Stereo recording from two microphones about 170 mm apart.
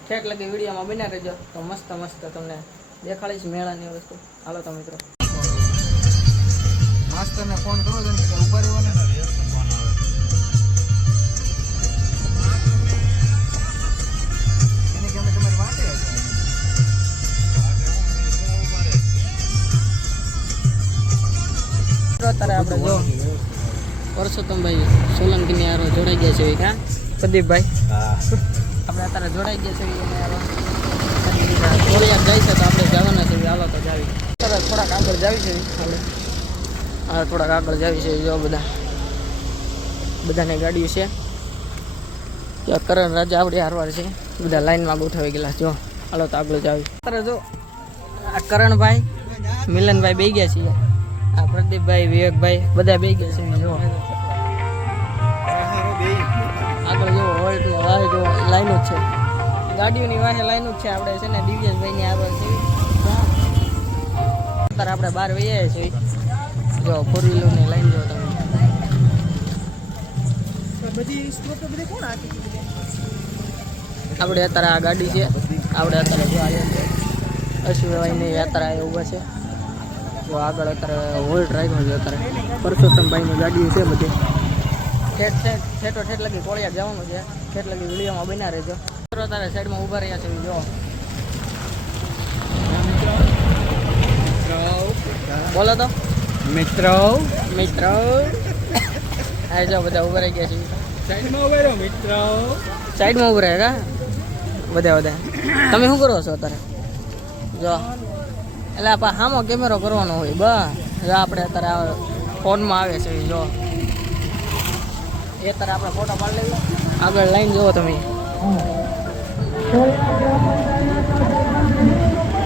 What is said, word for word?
ઠેક લગી વિડીયોમાં બન્યા રહેજો તો મસ્ત મસ્ત તમને દેખાડીશ મેળાની વસ્તુ. હાલો તો મિત્રો માસ્ટરને ફોન કરો છો ને ઉભા રહેવાના એની કે અમે તમારી વાતે અત્યારે આપણે જો પરસોત્તમભાઈ સોલંકીની યારો જોડાઈ ગયા છે કા પ્રદીપભાઈ. હા આપણે અત્યારે જોડાઈ ગયા છે એને યારો થોડીક જાય છે તો આપણે જવાના છે. હાલો તો જાવી અત્યારે થોડાક આગળ જાવી છે. હાલો હા થોડાક આગળ જાવી છે. જો બધા બધાની ગાડીઓ છે. ત્યાં કરણ રાજા આપણી હારવાર છે. બધા લાઈનમાં ગોઠવાઈ ગયેલા જો. હાલો તો આગળ જાવી. અત્યારે જો આ કરણભાઈ મિલનભાઈ બે ગયા છીએ. આ પ્રદીપભાઈ વિવેકભાઈ બધા બે ગયા છે. જો આગળ જો હોલ્ટમાં વાહે જો લાઈનો જ છે. ગાડીઓની વાહે લાઈનો જ છે. આપણે છે ને દિવ્યેશભાઈની આગળ છે. અત્યારે આપણે બહાર વહીએ છીએ. જો ફોર વ્હીલરની લાઈન જો તમે આપણે અત્યારે આ ગાડી છે. આપણે અત્યારે જો આવ્યા છે અશ્વિભાઈની યાત્રા એ ઊભા છે. તો આગળ અત્યારે હોલ્ટ રાખ્યો છે. અત્યારે પરસોત્તમભાઈની ગાડીઓ છે બધી. ઠેઠ ઠેઠ ઠેઠો ઠેઠ લગી કોળિયા જવાનું છે. ઠેઠ લગી વિડીયોમાં બન્યા રહેજો. અત્યારે સાઈડમાં ઊભા રહ્યા છે. જો બોલો તો મિત્રો મિત્રો હા જો બધા ઊભા રહી ગયા છે. સાઈડમાં ઊભા રહો મિત્રો. સાઈડમાં ઊભા રહે કા બધા બધા. તમે શું કરો છો અત્યારે? જો એટલે આપણે સામો કેમેરો કરવાનો હોય બસ. આપણે અત્યારે ફોનમાં આવે છે. જો એ અત્યારે આપણે ફોટો પાડી લઈએ. આગળ લાઈન જુઓ તમે.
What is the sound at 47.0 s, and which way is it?
Speech, 20° left (ahead or behind).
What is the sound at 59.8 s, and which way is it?
Speech, 20° left (ahead or behind).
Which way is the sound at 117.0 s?
35° right (ahead or behind).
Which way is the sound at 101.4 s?
50° left (ahead or behind).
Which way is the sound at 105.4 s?
15° right (ahead or behind).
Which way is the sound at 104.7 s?
25° right (ahead or behind).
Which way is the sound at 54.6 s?
Centre (ahead or behind).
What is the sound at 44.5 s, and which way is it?
Speech, 20° left (ahead or behind).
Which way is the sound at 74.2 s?
20° right (ahead or behind).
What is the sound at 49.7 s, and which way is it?
Speech, 45° right (ahead or behind).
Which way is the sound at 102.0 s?
45° left (ahead or behind).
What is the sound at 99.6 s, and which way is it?
Speech, 30° right (ahead or behind).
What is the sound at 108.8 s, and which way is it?
Speech, 10° right (ahead or behind).